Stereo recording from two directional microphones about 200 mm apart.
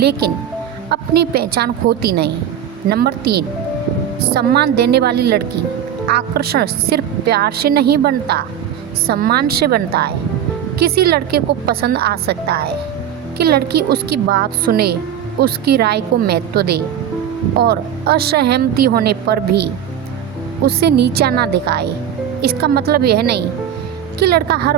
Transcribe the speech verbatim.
लेकिन अपनी पहचान खोती नहीं। नंबर तीन, सम्मान देने वाली लड़की। आकर्षण सिर्फ प्यार से नहीं बनता, सम्मान से बनता है। किसी लड़के को पसंद आ सकता है कि लड़की उसकी बात सुने, उसकी राय को महत्व दे और असहमति होने पर भी उससे नीचा ना दिखाए। इसका मतलब यह नहीं कि लड़का हर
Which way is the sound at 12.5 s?
55° right (ahead or behind).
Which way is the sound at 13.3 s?
50° right (ahead or behind).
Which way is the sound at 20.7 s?
55° right (ahead or behind).